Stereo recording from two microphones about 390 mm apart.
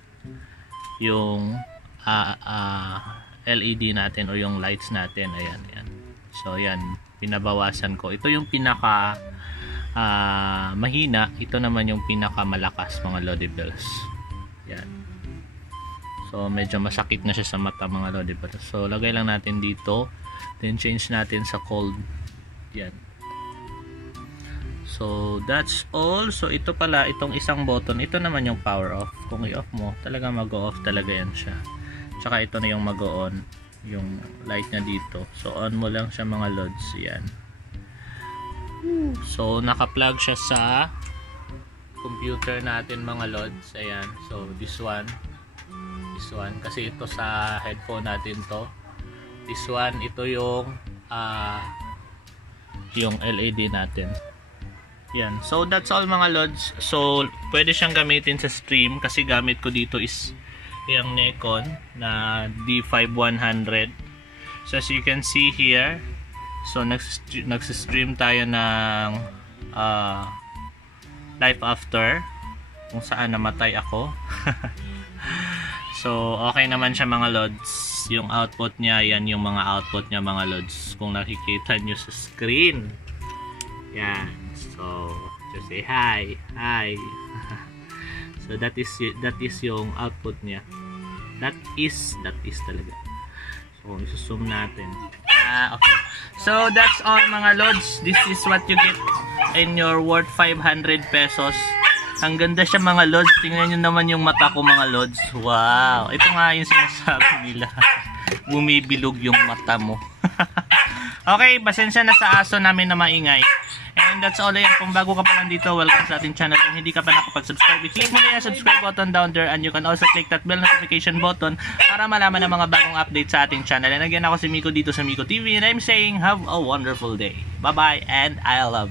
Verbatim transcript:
yung uh, uh, L E D natin o yung lights natin. Ayan, ayan. So ayan, pinabawasan ko. Ito yung pinaka uh, mahina, ito naman yung pinaka malakas, mga Lodi Bells. Yan. So medyo masakit na siya sa mata, mga Lodi Bells. So lagay lang natin dito, then change natin sa cold. Yan. So that's all. So ito pala, itong isang button, ito naman yung power off. Kung i-off mo, talaga mag-off talaga yan siya. Tsaka ito na yung mag-on, yung light na dito. So on mo lang siya, mga lods. Yan. So naka-plug siya sa computer natin, mga lods. Ayan. So this one, this one, kasi ito sa headphone natin to. This one, ito yung uh, yung L E D natin. Yan. So that's all, mga lods. So pwede siyang gamitin sa stream kasi gamit ko dito is yung Nikon na D five one hundred. So as you can see here, so nagsi-stream tayo ng uh, life after kung saan namatay ako. So okay naman siya, mga lods. Yung output niya, yan yung mga output niya, mga lods, kung nakikita nyo sa screen. Yan. So just say hi, hi. So that is that is yung output niya. That is that is talaga. So i-zoom natin. Ah, okay. So that's all, mga lods. This is what you get in your worth five hundred pesos. Ang ganda siya, mga lods. Tingnan niyo naman yung mata ko, mga lods. Wow. Ito nga yung sinasabi nila. Bumibilog yung mata mo. Okay, pasensya na sa aso namin na maingay. And that's all. Ayan, kung bago ka pa lang dito, welcome sa ating channel. Kung hindi ka pa nakapag-subscribe, click mo na yung subscribe button down there, and you can also click that bell notification button para malaman ang mga bagong updates sa ating channel. And again, ako si Miko dito sa Miko T V, and I'm saying have a wonderful day. Bye bye, and I love you.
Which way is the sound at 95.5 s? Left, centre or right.
Centre.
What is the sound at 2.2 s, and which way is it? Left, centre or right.
Speech, right.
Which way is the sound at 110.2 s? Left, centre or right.
Centre.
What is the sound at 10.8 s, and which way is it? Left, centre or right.
Speech, right.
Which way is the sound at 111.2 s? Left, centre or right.
Centre.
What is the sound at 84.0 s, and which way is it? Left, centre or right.
Speech, centre.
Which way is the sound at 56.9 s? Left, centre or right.
Centre.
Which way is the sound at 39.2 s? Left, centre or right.
Centre.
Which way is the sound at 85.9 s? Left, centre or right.
Centre.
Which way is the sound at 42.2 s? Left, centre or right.
Centre.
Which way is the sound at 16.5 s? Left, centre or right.
Right.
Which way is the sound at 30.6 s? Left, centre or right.
Right.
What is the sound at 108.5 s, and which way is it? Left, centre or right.
Speech, centre.